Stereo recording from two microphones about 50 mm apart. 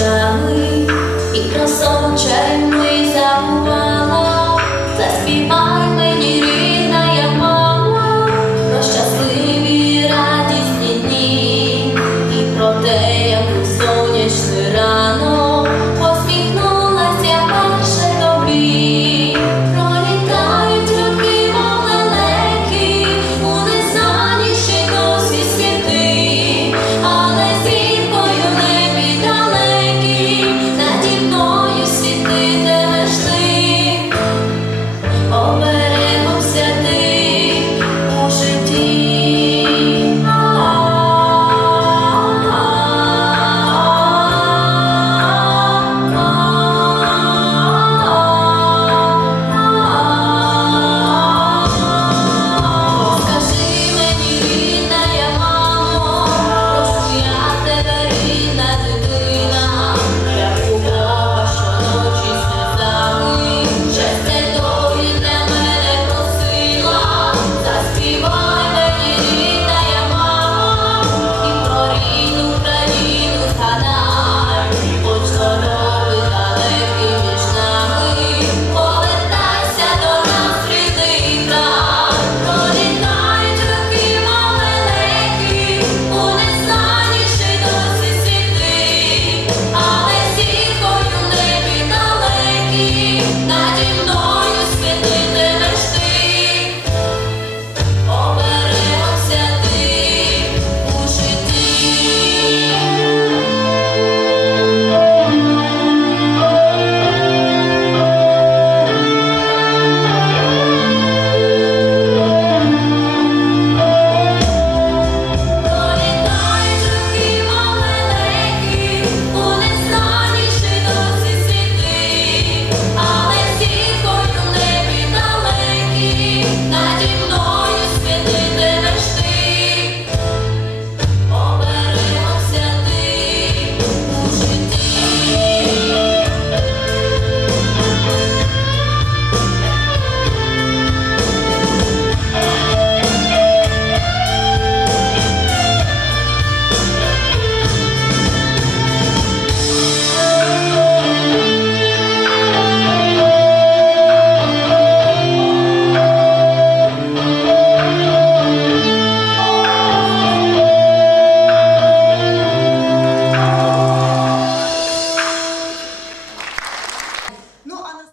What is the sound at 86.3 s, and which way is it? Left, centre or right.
Music, left.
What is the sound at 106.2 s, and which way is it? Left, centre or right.
Music, left.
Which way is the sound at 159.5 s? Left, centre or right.
Left.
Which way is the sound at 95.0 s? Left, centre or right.
Left.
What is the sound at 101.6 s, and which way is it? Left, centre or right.
Music, left.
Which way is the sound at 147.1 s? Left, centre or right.
Left.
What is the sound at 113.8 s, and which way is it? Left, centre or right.
Music, left.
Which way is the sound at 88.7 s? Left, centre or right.
Left.